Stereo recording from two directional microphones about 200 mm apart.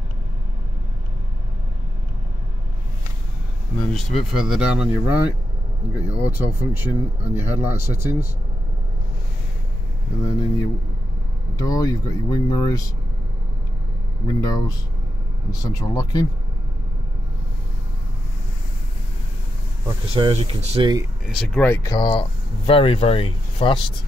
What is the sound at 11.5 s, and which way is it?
Speech, 20° left (ahead or behind).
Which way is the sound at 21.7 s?
15° left (ahead or behind).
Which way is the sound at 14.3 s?
20° left (ahead or behind).